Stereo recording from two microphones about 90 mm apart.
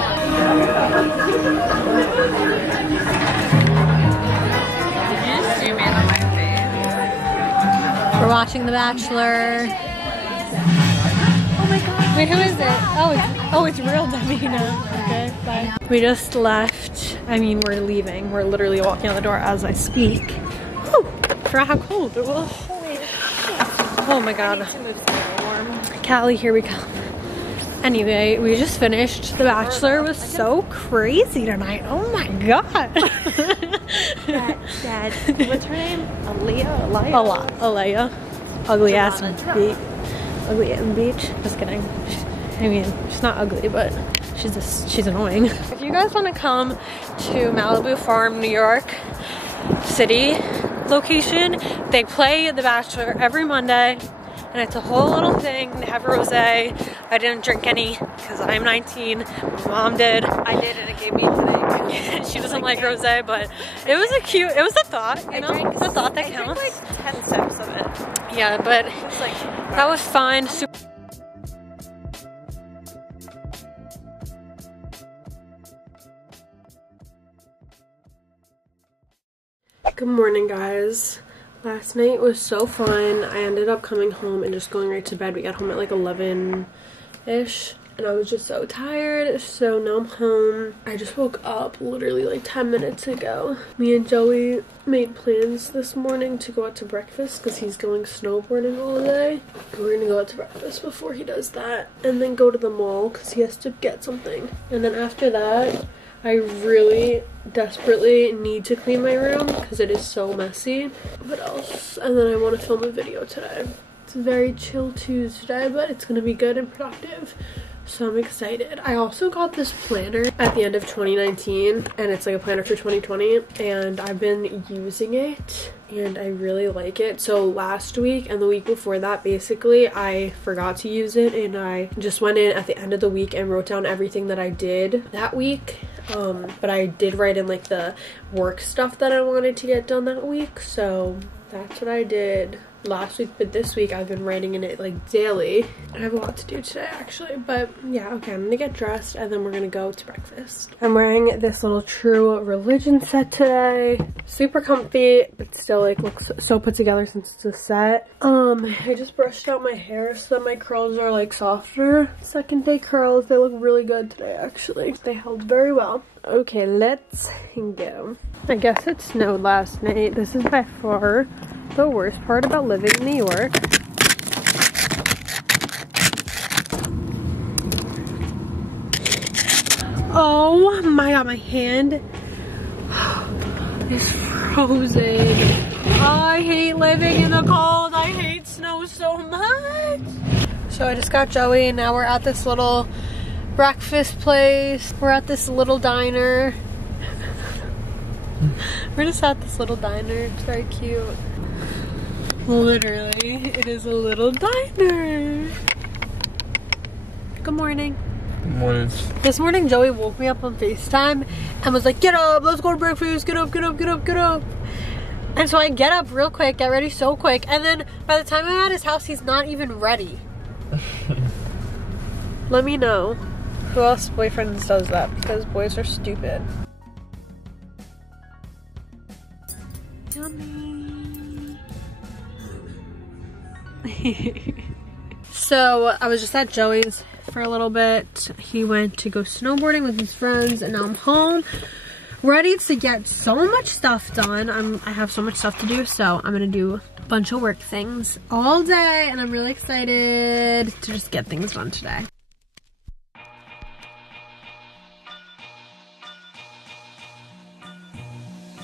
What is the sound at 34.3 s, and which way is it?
Speech, 20° right (ahead or behind).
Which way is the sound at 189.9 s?
20° right (ahead or behind).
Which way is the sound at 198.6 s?
15° right (ahead or behind).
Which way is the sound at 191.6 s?
Centre (ahead or behind).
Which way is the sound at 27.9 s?
10° right (ahead or behind).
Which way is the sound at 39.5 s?
40° right (ahead or behind).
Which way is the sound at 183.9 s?
20° right (ahead or behind).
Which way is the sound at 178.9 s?
15° left (ahead or behind).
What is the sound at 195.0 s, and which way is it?
A woman's voice, 15° right (ahead or behind).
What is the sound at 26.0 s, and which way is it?
A woman's voice, 10° right (ahead or behind).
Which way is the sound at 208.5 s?
25° right (ahead or behind).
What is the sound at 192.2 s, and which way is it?
Speech, 10° left (ahead or behind).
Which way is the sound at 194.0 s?
5° right (ahead or behind).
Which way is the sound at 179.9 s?
15° right (ahead or behind).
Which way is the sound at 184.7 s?
20° right (ahead or behind).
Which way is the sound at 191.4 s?
15° left (ahead or behind).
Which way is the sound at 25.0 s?
20° left (ahead or behind).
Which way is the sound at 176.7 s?
15° left (ahead or behind).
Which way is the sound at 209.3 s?
10° right (ahead or behind).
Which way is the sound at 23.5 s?
15° left (ahead or behind).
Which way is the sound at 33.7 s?
Centre (ahead or behind).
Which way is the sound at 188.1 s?
15° right (ahead or behind).